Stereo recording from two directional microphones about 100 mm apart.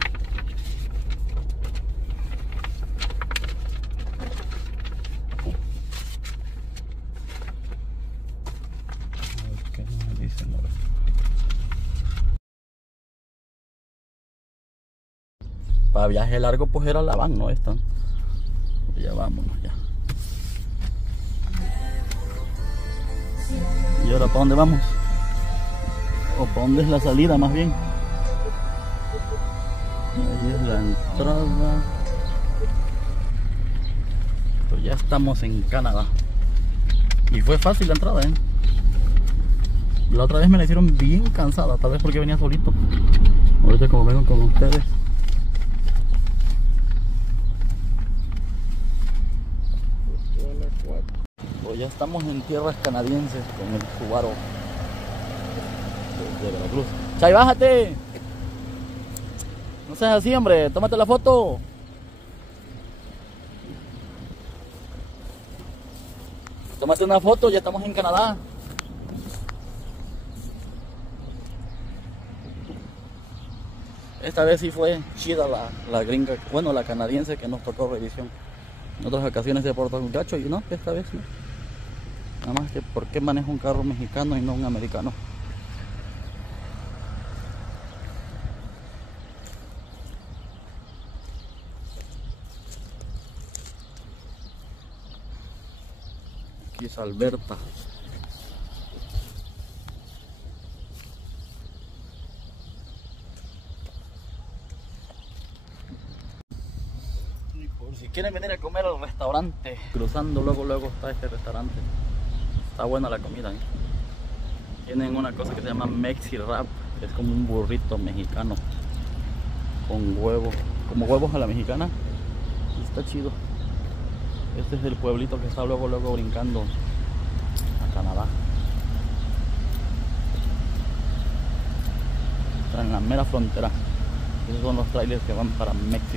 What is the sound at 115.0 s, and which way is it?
Speech, centre (ahead or behind).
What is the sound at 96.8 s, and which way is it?
Speech, 30° right (ahead or behind).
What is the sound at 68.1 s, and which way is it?
Speech, 20° right (ahead or behind).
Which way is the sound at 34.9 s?
15° right (ahead or behind).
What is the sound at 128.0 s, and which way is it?
Vehicle, 5° left (ahead or behind).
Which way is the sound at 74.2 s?
35° right (ahead or behind).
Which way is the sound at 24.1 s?
20° right (ahead or behind).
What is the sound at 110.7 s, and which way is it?
Speech, 10° left (ahead or behind).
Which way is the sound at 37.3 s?
15° right (ahead or behind).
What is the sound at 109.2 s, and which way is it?
Speech, 5° left (ahead or behind).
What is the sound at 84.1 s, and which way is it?
Speech, 40° right (ahead or behind).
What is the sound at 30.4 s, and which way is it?
Speech, 40° right (ahead or behind).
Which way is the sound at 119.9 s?
25° right (ahead or behind).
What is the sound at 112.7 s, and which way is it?
Speech, centre (ahead or behind).